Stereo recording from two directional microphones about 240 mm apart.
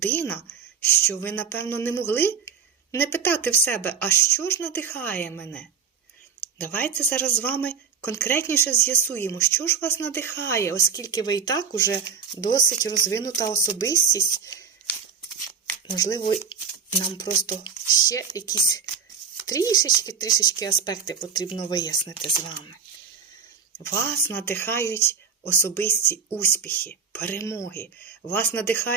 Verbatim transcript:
дивна, що ви, напевно, не могли не питати в себе, а що ж надихає мене? Давайте зараз з вами конкретніше з'ясуємо, що ж вас надихає, оскільки ви і так уже досить розвинута особистість. Можливо, нам просто ще якісь трішечки-трішечки аспекти потрібно вияснити з вами. Вас надихають особисті успіхи, перемоги. Вас надихає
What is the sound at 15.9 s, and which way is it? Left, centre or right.
A woman's voice, centre.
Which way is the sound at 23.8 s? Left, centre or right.
Centre.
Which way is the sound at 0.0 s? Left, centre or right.
Centre.